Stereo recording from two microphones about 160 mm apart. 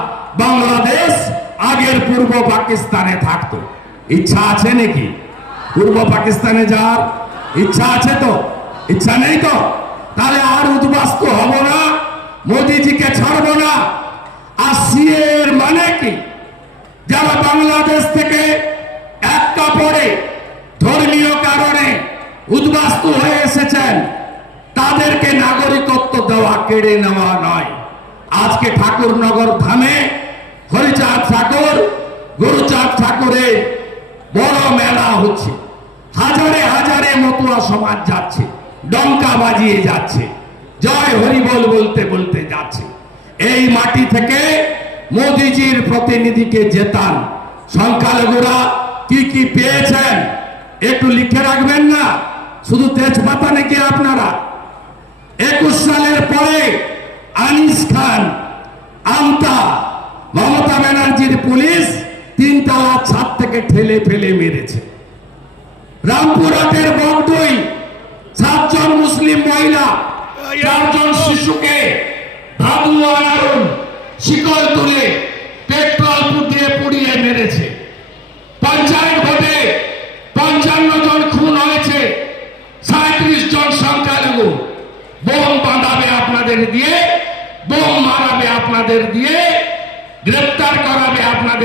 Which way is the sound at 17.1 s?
45° right (ahead or behind).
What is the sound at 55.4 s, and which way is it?
A man's voice, 45° right (ahead or behind).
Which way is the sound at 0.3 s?
50° right (ahead or behind).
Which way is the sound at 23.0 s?
45° right (ahead or behind).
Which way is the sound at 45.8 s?
45° right (ahead or behind).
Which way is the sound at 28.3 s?
45° right (ahead or behind).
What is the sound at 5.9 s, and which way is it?
A man's voice, 50° right (ahead or behind).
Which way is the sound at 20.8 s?
45° right (ahead or behind).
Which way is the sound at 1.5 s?
50° right (ahead or behind).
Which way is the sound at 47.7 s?
45° right (ahead or behind).